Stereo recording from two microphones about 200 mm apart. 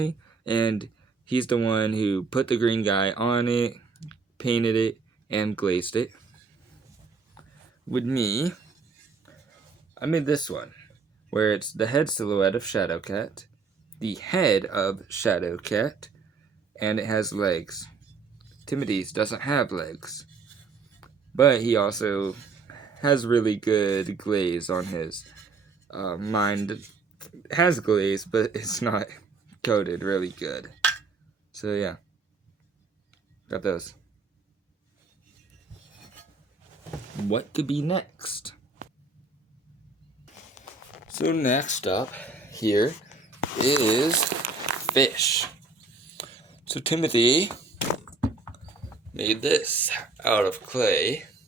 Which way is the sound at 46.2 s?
30° left (ahead or behind).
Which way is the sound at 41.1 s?
45° left (ahead or behind).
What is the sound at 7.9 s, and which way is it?
Speech, 15° left (ahead or behind).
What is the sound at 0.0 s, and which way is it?
Speech, 20° left (ahead or behind).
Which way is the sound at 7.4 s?
20° left (ahead or behind).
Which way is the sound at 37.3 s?
35° left (ahead or behind).